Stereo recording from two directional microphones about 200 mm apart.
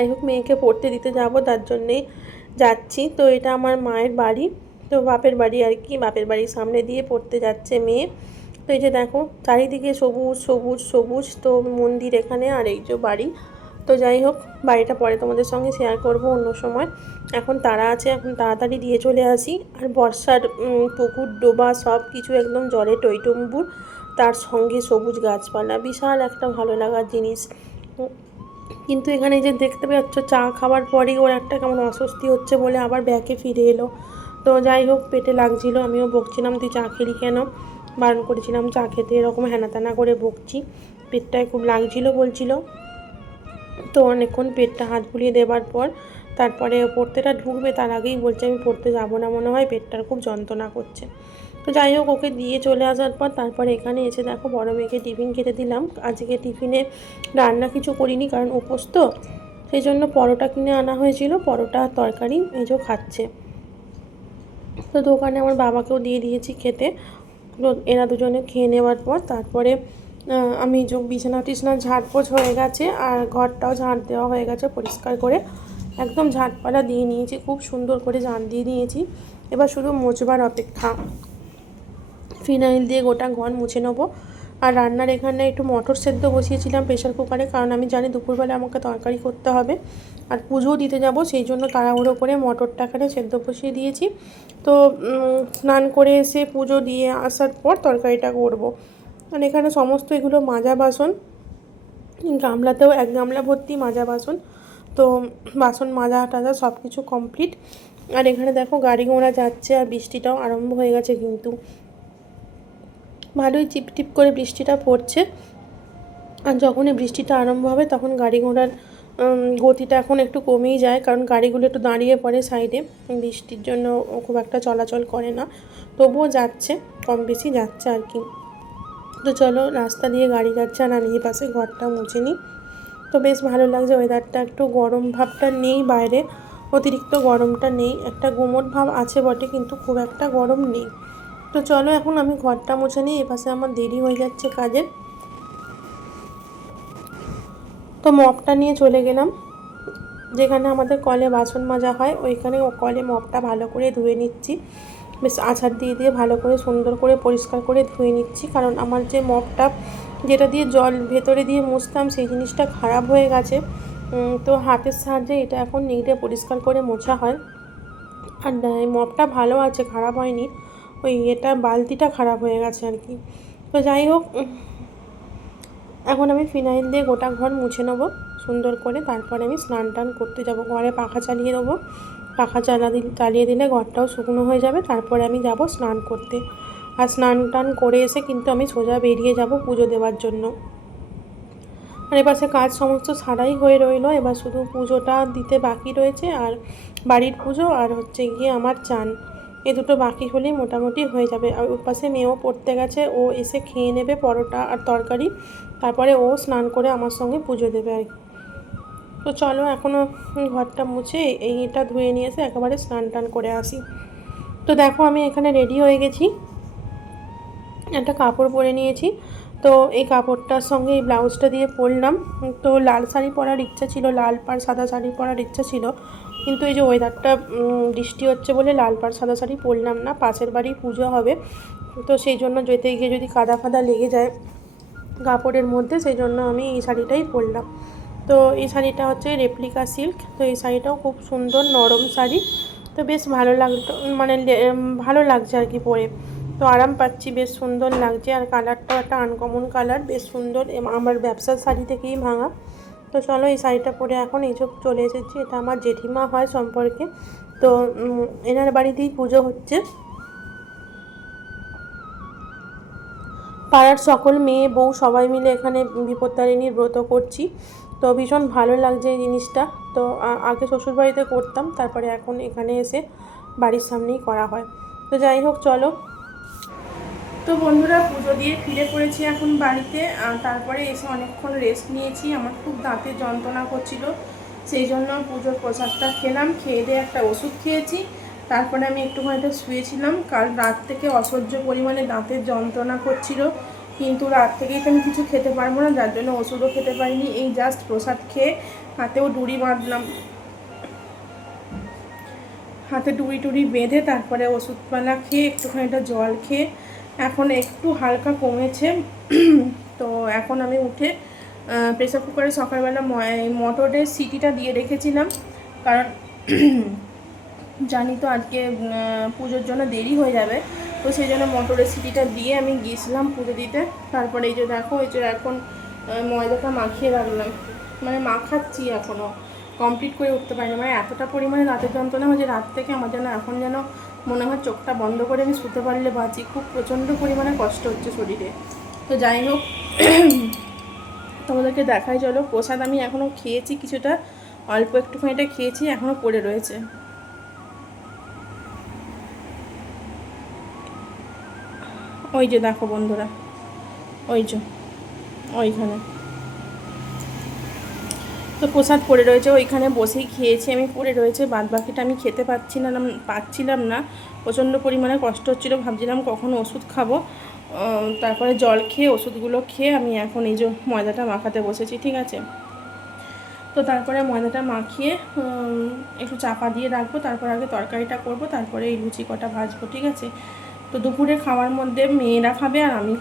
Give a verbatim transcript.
যাই হোক মেয়েকে পড়তে দিতে যাব, তার জন্যেই যাচ্ছি। তো এটা আমার মায়ের বাড়ি, তো বাপের বাড়ি আর কি, বাপের বাড়ির সামনে দিয়ে পড়তে যাচ্ছে মেয়ে। তো এই যে দেখো চারিদিকে সবুজ সবুজ সবুজ, তো মন্দির এখানে আর এই যে বাড়ি। তো যাই হোক বাড়িটা পরে তোমাদের সঙ্গে শেয়ার করব অন্য সময়। এখন তারা আছে, এখন তাড়াতাড়ি দিয়ে চলে আসি। আর বর্ষার পুকুর ডোবা সব কিছু একদম জলে টইটুম্বুর, তার সঙ্গে সবুজ গাছপালা, বিশাল একটা ভালো লাগার জিনিস। কিন্তু এখানে যে দেখতে পাচ্ছ চা খাওয়ার পরেই ওর একটা কেমন অস্বস্তি হচ্ছে বলে আবার ব্যাকে ফিরে এলো। তো যাই হোক পেটে লাগছিল, আমিও বকছিলাম তুই চা খেলি কেন, বারণ করেছিলাম চা খেতে, এরকম হেনা তেনা করে বকছি। পেটটায় খুব লাগছিল বলছিল। তো অনেকক্ষণ পেটটা হাত বুলিয়ে দেবার পর তারপরে পড়তেটা ঢুকবে, তার আগেই বলছে আমি পড়তে যাবো না, মনে হয় পেটটার খুব যন্ত্রণা করছে। তো যাই হোক ওকে দিয়ে চলে আসার পর তারপরে এখানে এসে দেখো বড় মেয়েকে টিফিন খেতে দিলাম। আজকে টিফিনে রান্না কিছু করিনি, কারণ উপোস তো, সেই জন্য পরোটা কিনে আনা হয়েছিল, পরোটা তরকারি এই যে খাচ্ছে। তো দোকানে আমার বাবাকেও দিয়ে দিয়েছি খেতে। এরা দুজনে খেয়ে নেওয়ার পর তারপরে আমি যে বিছানা টিছনা ঝাড়পোছ হয়ে গেছে, আর ঘরটাও ঝাঁট দেওয়া হয়ে গেছে পরিষ্কার করে, একদম ঝাঁটপালা দিয়ে নিয়েছি, খুব সুন্দর করে ঝাঁট দিয়ে নিয়েছি। এবার শুধু মোছবার অপেক্ষা, ফিনাইল দিয়ে গোটা ঘর মুছে নেবো। আর রান্নার এখানে একটু মটর সেদ্ধ বসিয়েছিলাম প্রেশার কুকারে, কারণ আমি জানি দুপুরবেলা আমাকে তরকারি করতে হবে আর পুজোও দিতে যাব, সেই জন্য তাড়াহুড়ো করে মটরটাকে সেদ্ধ বসিয়ে দিয়েছি। তো স্নান করে এসে পুজো দিয়ে আসার পর তরকারিটা করব। আর এখানে সমস্ত এগুলো মাজা বাসন, গামলাতেও এক গামলা ভর্তি মাজা বাসন, তো বাসন মাজা টাজা সব কিছু কমপ্লিট। আর এখানে দেখো গাড়ি ঘোড়া যাচ্ছে, আর বৃষ্টিটাও আরম্ভ হয়ে গেছে, কিন্তু ভালোই টিপটিপ করে বৃষ্টিটা পড়ছে। আর যখনই বৃষ্টিটা আরম্ভ হবে তখন গাড়ি ঘোড়ার গতিটা এখন একটু কমেই যায়, কারণ গাড়িগুলো একটু দাঁড়িয়ে পড়ে সাইডে, বৃষ্টির জন্য খুব একটা চলাচল করে না, তবুও যাচ্ছে, কম বেশি যাচ্ছে আর কি। তো চলো রাস্তা দিয়ে গাড়ি যাচ্ছে আর আমি এই পাশে ঘরটা মুছে নিই। তো বেশ ভালো লাগছে, ওয়েদারটা একটু গরম ভাবটা নেই, বাইরে অতিরিক্ত গরমটা নেই, একটা গুমোট ভাব আছে বটে, কিন্তু খুব একটা গরম নেই। তো চলো এখন আমি ঘরটা মুছে নিই, এপাশে আমার দেরি হয়ে যাচ্ছে কাজের। তো মপটা নিয়ে চলে গেলাম, যেখানে আমাদের কলে বাসন মাজা হয় ওইখানে ও কলে মপটা ভালো করে ধুয়ে নিচ্ছি, বেশ আছাড় দিয়ে দিয়ে ভালো করে সুন্দর করে পরিষ্কার করে ধুয়ে নিচ্ছি। কারণ আমার যে মপটা যেটা দিয়ে জল ভেতরে দিয়ে মুছতাম সেই জিনিসটা খারাপ হয়ে গেছে, তো হাতের সাহায্যে এটা এখন নিংড়ে পরিষ্কার করে মোছা হয়। আর মপটা ভালো আছে, খারাপ হয়নি, ওই এটা বালতিটা খারাপ হয়ে গেছে আর কি। তো যাই হোক এখন আমি ফিনাইল দিয়ে গোটা ঘর মুছে নেবো সুন্দর করে, তারপরে আমি স্নান টান করতে যাব। ঘরে পাখা চালিয়ে দেবো, পাখা চালা চালিয়ে দিলে ঘরটাও শুকনো হয়ে যাবে, তারপরে আমি যাব স্নান করতে। আর স্নান টান করে এসে কিন্তু আমি সোজা বেরিয়ে যাব পুজো দেওয়ার জন্য। আর এপাশে কাজ সমস্ত সারাই হয়ে রইলো, এবার শুধু পুজোটা দিতে বাকি রয়েছে, আর বাড়ির পুজো আর হচ্ছে গিয়ে আমার চান, এ দুটো বাকি হলেই মোটামুটি হয়ে যাবে। আর ওর পাশে মেয়েও পড়তে গেছে, ও এসে খেয়ে নেবে পরোটা আর তরকারি, তারপরে ও স্নান করে আমার সঙ্গে পুজো দেবে আর কি। তো চলো এখনও ঘরটা মুছে এইটা ধুয়ে নিয়ে এসে একেবারে স্নান টান করে আসি। তো দেখো আমি এখানে রেডি হয়ে গেছি, একটা কাপড় পরে নিয়েছি। তো এই কাপড়টার সঙ্গে এই ব্লাউজটা দিয়ে পরলাম। তো লাল শাড়ি পরার ইচ্ছা ছিল, লাল পাড় সাদা শাড়ি পরার ইচ্ছা ছিল, কিন্তু এই যে ওয়েদারটা বৃষ্টি হচ্ছে বলে লাল পাড় সাদা শাড়ি পরলাম না। পাশের বাড়ি পুজো হবে, তো সেই জন্য যেতে গিয়ে যদি কাদা ফাদা লেগে যায় কাপড়ের মধ্যে, সেই জন্য আমি এই শাড়িটাই পরলাম। তো এই শাড়িটা হচ্ছে রেপ্লিকা সিল্ক। তো এই শাড়িটাও খুব সুন্দর নরম শাড়ি, তো বেশ ভালো লাগতো, মানে ভালো লাগছে আর কি পরে, তো আরাম পাচ্ছি, বেশ সুন্দর লাগছে। আর কালারটাও একটা আনকমন কালার, বেশ সুন্দর, আমার ব্যবসার শাড়ি থেকেই ভাঙা। তো চলো এই শাড়িটা পরে এখন এই সব চলে এসেছি। এটা আমার জেঠিমা হয় সম্পর্কে, তো এনার বাড়িতেই পুজো হচ্ছে। পাড়ার সকল মেয়ে বউ সবাই মিলে এখানে বিপত্তারিণীর ব্রত করছি, তো ভীষণ ভালো লাগছে এই জিনিসটা। তো আগে শ্বশুরবাড়িতে করতাম, তারপরে এখন এখানে এসে বাড়ির সামনেই করা হয়। তো যাই হোক চলো। তো বন্ধুরা পুজো দিয়ে ফিরে পড়েছি এখন বাড়িতে, তারপরে এসে অনেকক্ষণ রেস্ট নিয়েছি। আমার খুব দাঁতে যন্ত্রণা করছিল, সেই জন্য পুজোর প্রসাদটা খেলাম, খেয়ে দিয়ে একটা ওষুধ খেয়েছি। তারপরে আমি একটুখানিটা শুয়েছিলাম। কাল রাত থেকে অসহ্য পরিমাণে দাঁতের যন্ত্রণা করছিল, কিন্তু রাত থেকেই তো আমি কিছু খেতে পারবো না, যার জন্য ওষুধও খেতে পারিনি। এই জাস্ট প্রসাদ খেয়ে হাতেও ডুরি বাঁধলাম, হাতে ডুরি টুরি বেঁধে তারপরে ওষুধপালা খেয়ে একটুখানিটা জল খেয়ে এখন একটু হালকা কমেছে। তো এখন আমি উঠে প্রেসার কুকারে সকালবেলা মটরের সিটিটা দিয়ে রেখেছিলাম, কারণ জানি তো আজকে পুজোর জন্য দেরি হয়ে যাবে, তো সেই জন্য মটরের সিটিটা দিয়ে আমি গিয়েছিলাম পুজো দিতে। তারপরে এই যে দেখো, এই যে এখন ময়দাটা মাখিয়ে রাখলাম, মানে মাখাচ্ছি, এখনও কমপ্লিট করে উঠতে পারিনি, মানে এতটা পরিমাণে দাঁতের যন্ত্রণা হয়েছে রাত থেকে, আমার যেন এখন যেন মনে হয় চোখটা বন্ধ করে আমি শুতে পারলে বাঁচি, খুব প্রচণ্ড পরিমাণে কষ্ট হচ্ছে শরীরে। তো যাই হোক তোমাদেরকে দেখাই চলো। প্রসাদ আমি এখনও খেয়েছি কিছুটা, অল্প একটুখানিটা খেয়েছি, এখনও পড়ে রয়েছে। ওই যে দেখো বন্ধুরা, ওই যে ওইখানে তো প্রসাদ পড়ে রয়েছে, ওইখানে বসেই খেয়েছি আমি, পড়ে রয়েছে। বাদ বাকিটা আমি খেতে পাচ্ছি না পাচ্ছিলাম না প্রচণ্ড পরিমাণে কষ্ট হচ্ছিলো, ভাবছিলাম কখন ওষুধ খাবো। তারপরে জল খেয়ে ওষুধগুলো খেয়ে আমি এখন এই যে ময়দাটা মাখাতে বসেছি, ঠিক আছে। তো তারপরে ময়দাটা মাখিয়ে একটু চাপা দিয়ে রাখবো, তারপর আগে তরকারিটা করব, তারপরে এই লুচি কটা ভাজবো, ঠিক আছে। তো দুপুরে খাওয়ার মধ্যে মেয়েরা খাবে আর আমি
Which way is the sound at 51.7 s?
15° left (ahead or behind).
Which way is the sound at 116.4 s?
5° right (ahead or behind).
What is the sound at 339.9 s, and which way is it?
Hoot, 15° left (ahead or behind).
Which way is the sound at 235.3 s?
10° left (ahead or behind).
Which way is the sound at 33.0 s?
10° right (ahead or behind).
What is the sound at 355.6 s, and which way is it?
A woman's voice, centre (ahead or behind).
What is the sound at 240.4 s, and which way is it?
A woman's voice, 10° left (ahead or behind).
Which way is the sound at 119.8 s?
5° right (ahead or behind).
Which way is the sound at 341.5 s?
5° left (ahead or behind).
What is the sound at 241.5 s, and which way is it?
Speech, 40° right (ahead or behind).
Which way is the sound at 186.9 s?
5° left (ahead or behind).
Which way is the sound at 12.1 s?
10° left (ahead or behind).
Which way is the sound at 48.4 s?
Centre (ahead or behind).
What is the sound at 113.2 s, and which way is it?
A woman's voice, 5° right (ahead or behind).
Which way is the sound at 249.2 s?
35° right (ahead or behind).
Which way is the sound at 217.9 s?
Centre (ahead or behind).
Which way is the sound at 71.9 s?
10° left (ahead or behind).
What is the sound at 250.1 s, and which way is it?
A woman's voice, 5° right (ahead or behind).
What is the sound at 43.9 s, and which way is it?
A woman's voice, 10° left (ahead or behind).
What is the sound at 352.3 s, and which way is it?
Speech, 5° left (ahead or behind).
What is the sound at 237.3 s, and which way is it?
A woman's voice, 5° right (ahead or behind).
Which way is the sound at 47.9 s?
10° left (ahead or behind).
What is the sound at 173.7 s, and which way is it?
A woman's voice, 10° right (ahead or behind).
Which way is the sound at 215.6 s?
5° right (ahead or behind).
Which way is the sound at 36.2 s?
10° left (ahead or behind).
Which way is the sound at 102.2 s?
10° right (ahead or behind).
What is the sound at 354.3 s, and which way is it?
A woman's voice, centre (ahead or behind).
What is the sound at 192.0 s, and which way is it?
A woman's voice, centre (ahead or behind).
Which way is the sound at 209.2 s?
Centre (ahead or behind).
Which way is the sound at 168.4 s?
Centre (ahead or behind).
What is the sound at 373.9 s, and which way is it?
A woman's voice, centre (ahead or behind).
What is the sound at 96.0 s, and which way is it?
A woman's voice, 10° right (ahead or behind).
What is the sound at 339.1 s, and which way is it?
A woman's voice, 20° left (ahead or behind).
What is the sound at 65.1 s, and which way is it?
A woman's voice, 5° left (ahead or behind).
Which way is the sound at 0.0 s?
10° left (ahead or behind).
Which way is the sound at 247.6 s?
5° left (ahead or behind).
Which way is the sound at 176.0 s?
10° right (ahead or behind).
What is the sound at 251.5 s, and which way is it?
A woman's voice, 10° left (ahead or behind).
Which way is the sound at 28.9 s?
Centre (ahead or behind).